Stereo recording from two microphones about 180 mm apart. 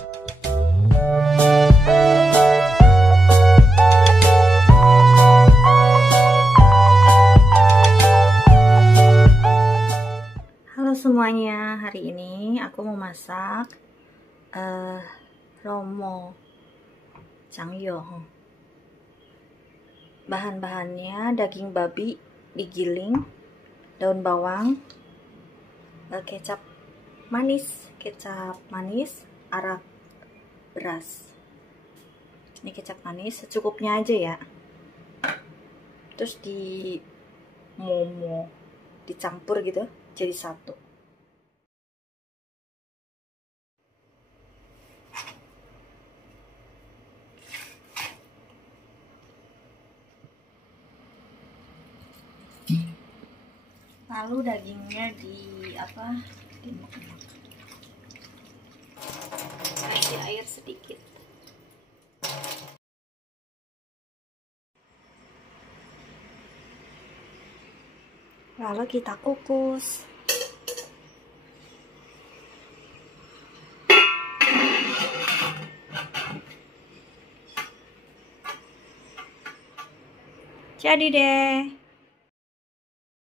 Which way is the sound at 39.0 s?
15° left (ahead or behind).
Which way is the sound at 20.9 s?
20° left (ahead or behind).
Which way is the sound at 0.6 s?
5° right (ahead or behind).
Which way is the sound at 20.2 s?
10° left (ahead or behind).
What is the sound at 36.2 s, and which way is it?
Speech, 15° left (ahead or behind).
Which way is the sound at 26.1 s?
10° left (ahead or behind).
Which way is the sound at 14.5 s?
15° left (ahead or behind).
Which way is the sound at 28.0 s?
10° left (ahead or behind).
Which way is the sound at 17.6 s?
15° left (ahead or behind).